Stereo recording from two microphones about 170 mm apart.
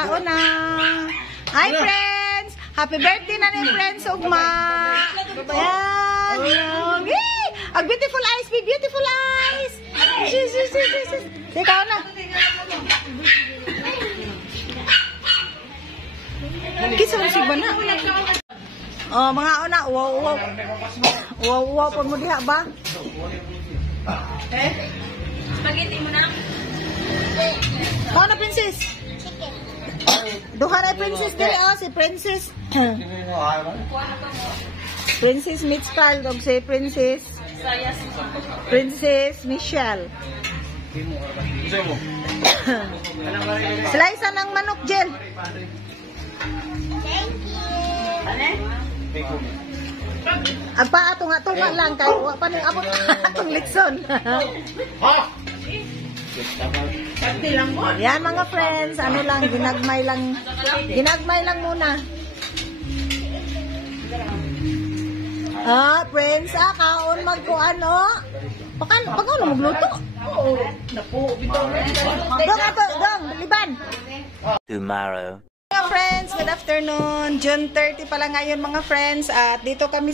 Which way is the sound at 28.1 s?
35° left (ahead or behind).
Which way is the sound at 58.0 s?
Centre (ahead or behind).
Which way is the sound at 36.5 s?
5° left (ahead or behind).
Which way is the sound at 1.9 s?
5° left (ahead or behind).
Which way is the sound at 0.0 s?
Centre (ahead or behind).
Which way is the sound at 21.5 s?
10° left (ahead or behind).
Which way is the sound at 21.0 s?
15° right (ahead or behind).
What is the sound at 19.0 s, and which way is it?
A man's voice, centre (ahead or behind).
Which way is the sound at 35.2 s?
35° left (ahead or behind).